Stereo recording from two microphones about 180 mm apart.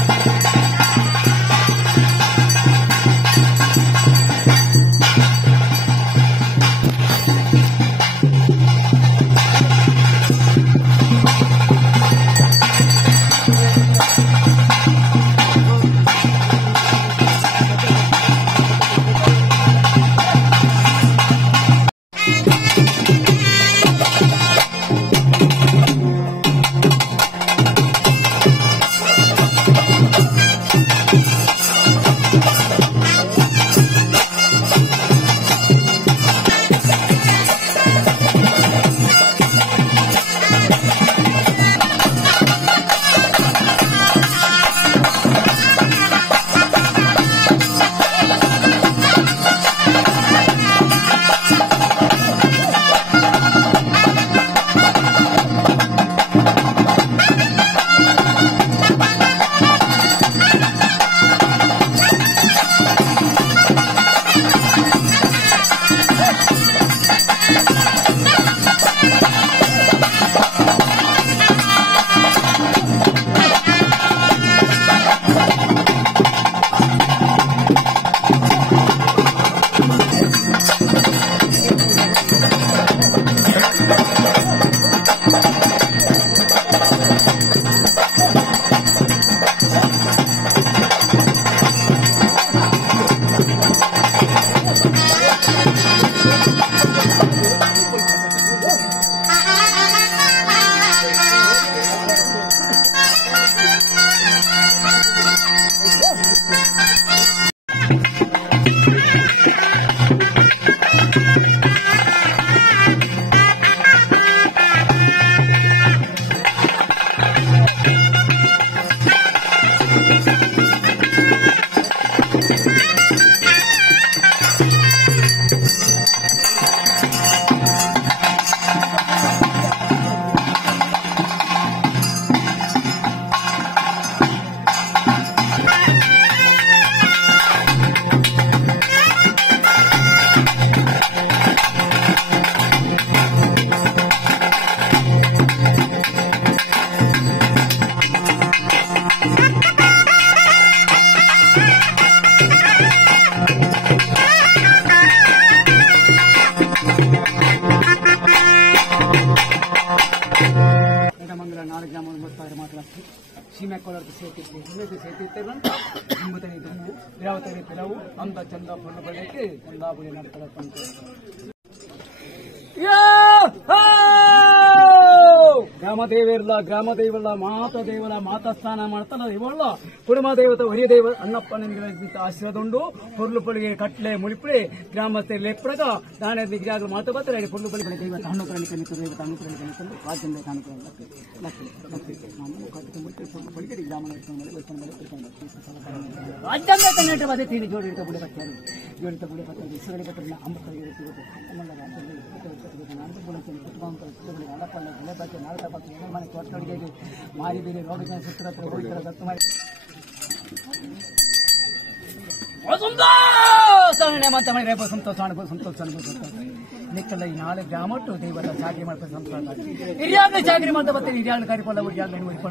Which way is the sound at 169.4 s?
Centre (ahead or behind).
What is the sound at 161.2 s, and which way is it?
Music, centre (ahead or behind).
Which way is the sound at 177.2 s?
15° right (ahead or behind).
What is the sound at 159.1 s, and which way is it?
Music, 75° right (ahead or behind).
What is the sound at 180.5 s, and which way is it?
A man's voice, 15° left (ahead or behind).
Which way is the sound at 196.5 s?
10° left (ahead or behind).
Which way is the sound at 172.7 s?
15° left (ahead or behind).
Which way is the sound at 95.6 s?
Centre (ahead or behind).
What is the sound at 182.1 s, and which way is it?
A man's voice, 15° right (ahead or behind).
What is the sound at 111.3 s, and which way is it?
Music, 50° left (ahead or behind).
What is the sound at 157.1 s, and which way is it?
Music, 55° right (ahead or behind).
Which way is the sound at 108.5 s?
50° left (ahead or behind).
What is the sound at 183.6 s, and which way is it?
A man's voice, 15° left (ahead or behind).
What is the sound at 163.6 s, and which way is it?
Snake, centre (ahead or behind).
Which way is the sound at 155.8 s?
65° right (ahead or behind).